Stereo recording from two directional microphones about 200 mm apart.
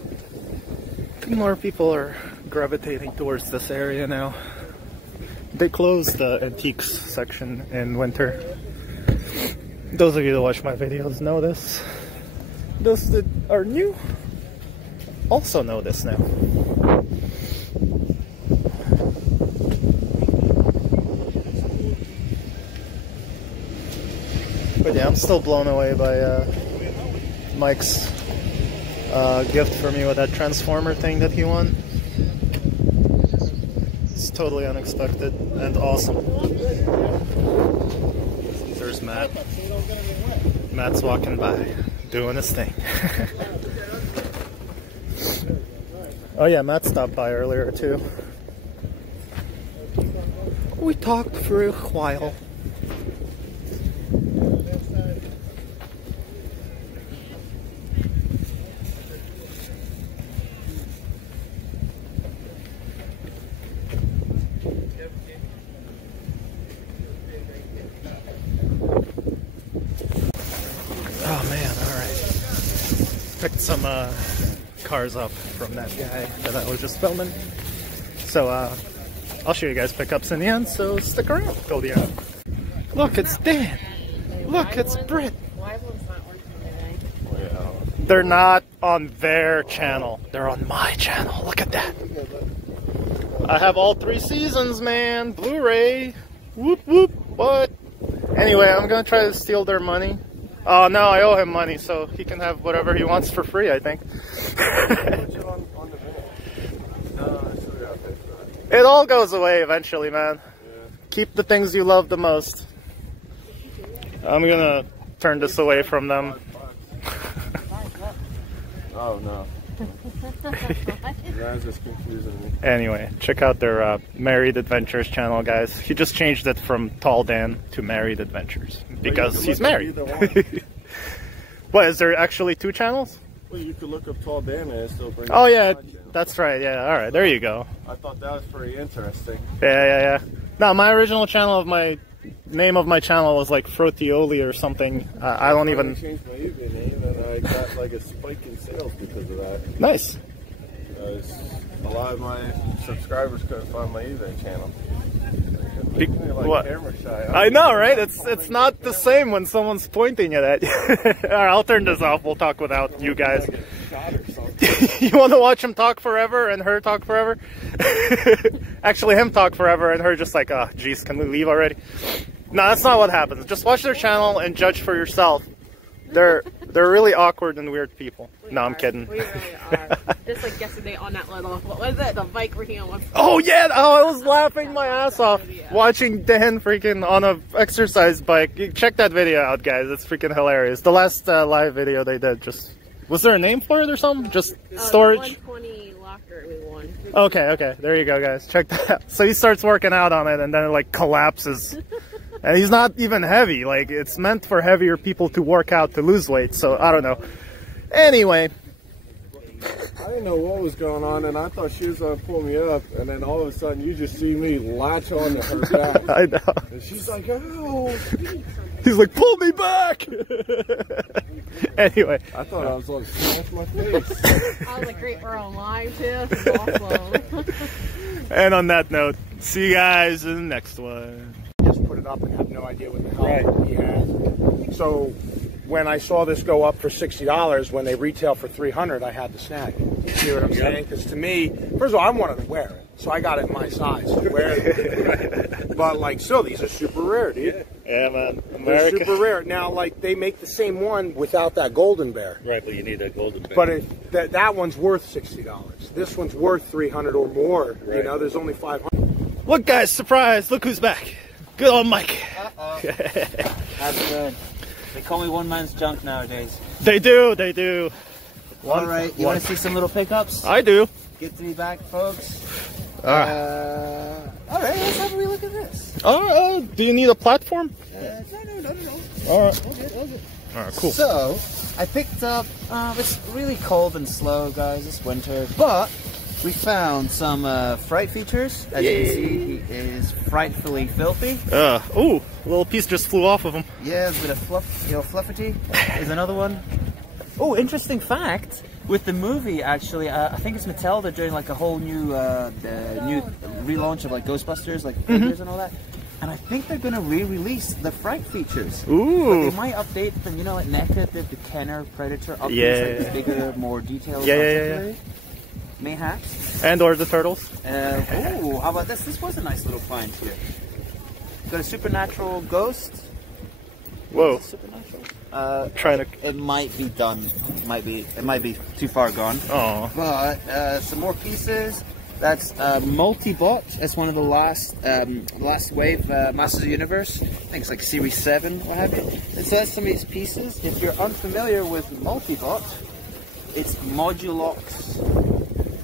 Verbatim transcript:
I think more people are gravitating towards this area now. They closed the antiques section in winter. Those of you that watch my videos know this. Those that are new also know this now. But yeah, I'm still blown away by uh, Mike's uh, gift for me with that Transformer thing that he won. It's totally unexpected and awesome. There's Matt. Matt's walking by, doing his thing. Oh yeah, Matt stopped by earlier too. We talked for a while. Oh man, alright. Picked some uh, cars up from that guy that I was just filming. So uh, I'll show you guys pickups in the end, so stick around till the end. Look, it's Dan! Look, it's Britt! They're not on their channel, they're on my channel. Look at that! I have all three seasons, man! Blu-ray! Whoop whoop! What? Anyway, I'm gonna try to steal their money. Oh no, I owe him money, so he can have whatever he wants for free, I think. It all goes away eventually, man. Yeah. Keep the things you love the most. I'm gonna turn this away from them. Oh no. You guys are confusing me. Anyway, check out their uh, Married Adventures channel, guys. He just changed it from Tall Dan to Married Adventures because he's married. What, is there actually two channels? Well, you could look up Tall Dan and still bring Oh yeah, that's right. Yeah, all right, there you go. I thought that was pretty interesting. Yeah, yeah, yeah. No, my original channel of my name of my channel was like Frotioli or something. Uh, I don't even. I changed my username and I got like a spike in sales because of that. Nice. Because a lot of my subscribers couldn't find my eBay channel. Be like what? Camera shy. I, I know, right? It's it's not the same when someone's pointing it at you. All right, I'll turn this off. We'll talk without you guys. You want to watch him talk forever and her talk forever? Actually, him talk forever and her just like, oh, geez, can we leave already? No, that's not what happens. Just watch their channel and judge for yourself. They're they're really awkward and weird people. We no, are. I'm kidding. We really are. Just like yesterday on that little, what was it? The bike where he almost... Oh yeah! Oh, I was laughing my ass off watching Dan freaking on a exercise bike. Check that video out, guys. It's freaking hilarious. The last uh, live video they did. Just was there a name for it or something? Just uh, storage. one twenty locker we won. Okay, okay. There you go, guys. Check that out. So he starts working out on it, and then it like collapses. And he's not even heavy, like, it's meant for heavier people to work out to lose weight, so I don't know. Anyway. I didn't know what was going on, and I thought she was going to pull me up, and then all of a sudden you just see me latch on to her back. I know. And she's like, oh. He's like, pull me back! Anyway. I thought I was going to smash my face. I was like, great, we're on live too. This is awesome. And on that note, see you guys in the next one. Put it up and have no idea what the hell right. he has. So when I saw this go up for sixty dollars, when they retail for three hundred dollars, I had to snag it. You see what I'm yep. saying? Because to me, first of all, I wanted to wear it, so I got it in my size to wear it. But like, still, these are super rare, dude. Yeah, man. America. They're super rare. Now, like, they make the same one without that golden bear. Right, but you need that golden bear. But it, that that one's worth sixty dollars. This one's worth three hundred dollars or more. Right. You know, there's only five hundred dollars. Look, guys, surprise! Look who's back. Good old Mike. Uh-oh. That's good. They call me one man's junk nowadays. They do, they do. One, All right, you want to see some little pickups? I do. Get to me back, folks. Uh, uh, all right, let's have a look at this. Uh, do you need a platform? Uh, no, no, no, no. All right. All good, all good. All right, cool. So, I picked up, uh, it's really cold and slow, guys, this winter, but we found some uh, Fright features. As Yay. you can see, he is frightfully filthy. Uh, oh, a little piece just flew off of him. Yeah, a bit of fluff, you know, fluffity is another one. Oh, interesting fact, with the movie, actually, uh, I think it's Mattel, they're doing like a whole new, uh, the new relaunch of like Ghostbusters, like figures mm-hmm. and all that. And I think they're going to re-release the Fright features. Ooh. But they might update them, you know, like NECA did the Kenner Predator updates, yeah. like the bigger, more detailed. Yeah, yeah, yeah, yeah. Mayhaps. And or the Turtles. Uh, oh, how about this? This was a nice little find here. Got a Supernatural Ghost. Whoa. Supernatural. Uh, Trying it, to. It might be done. It might be. It might be too far gone. Oh. But uh, some more pieces. That's uh, Multibot. That's one of the last, um, last wave uh, Masters of the Universe. I think it's like Series Seven, what have you. And so that's some of these pieces. If you're unfamiliar with Multibot, it's Modulox.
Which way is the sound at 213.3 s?
15° left (ahead or behind).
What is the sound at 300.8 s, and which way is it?
Speech, 30° left (ahead or behind).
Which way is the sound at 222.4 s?
20° left (ahead or behind).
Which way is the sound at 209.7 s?
25° left (ahead or behind).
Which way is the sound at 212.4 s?
30° left (ahead or behind).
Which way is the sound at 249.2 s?
10° right (ahead or behind).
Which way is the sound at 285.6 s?
5° left (ahead or behind).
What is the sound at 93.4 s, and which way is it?
Speech, 25° left (ahead or behind).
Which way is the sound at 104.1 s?
15° left (ahead or behind).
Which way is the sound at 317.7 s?
20° left (ahead or behind).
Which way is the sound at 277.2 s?
5° left (ahead or behind).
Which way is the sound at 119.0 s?
20° left (ahead or behind).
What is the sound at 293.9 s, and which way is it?
Speech, 10° left (ahead or behind).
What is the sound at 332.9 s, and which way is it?
Speech, 40° left (ahead or behind).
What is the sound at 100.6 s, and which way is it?
Speech, 10° left (ahead or behind).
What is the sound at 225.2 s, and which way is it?
Speech, 15° right (ahead or behind).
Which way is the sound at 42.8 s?
10° left (ahead or behind).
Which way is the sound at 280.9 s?
15° left (ahead or behind).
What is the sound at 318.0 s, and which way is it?
Speech, 5° left (ahead or behind).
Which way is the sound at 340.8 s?
20° left (ahead or behind).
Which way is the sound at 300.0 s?
15° left (ahead or behind).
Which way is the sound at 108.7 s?
15° left (ahead or behind).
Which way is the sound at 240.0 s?
60° left (ahead or behind).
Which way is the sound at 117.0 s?
5° left (ahead or behind).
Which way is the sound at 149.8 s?
35° left (ahead or behind).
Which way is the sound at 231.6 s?
Centre (ahead or behind).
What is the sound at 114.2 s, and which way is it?
Speech, 35° left (ahead or behind).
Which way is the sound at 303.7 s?
20° left (ahead or behind).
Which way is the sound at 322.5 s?
15° right (ahead or behind).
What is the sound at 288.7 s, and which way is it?
Speech, centre (ahead or behind).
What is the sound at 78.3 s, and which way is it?
Speech, 15° left (ahead or behind).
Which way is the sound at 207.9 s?
20° left (ahead or behind).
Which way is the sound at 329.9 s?
15° left (ahead or behind).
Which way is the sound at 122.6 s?
5° left (ahead or behind).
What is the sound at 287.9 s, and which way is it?
Speech, 15° left (ahead or behind).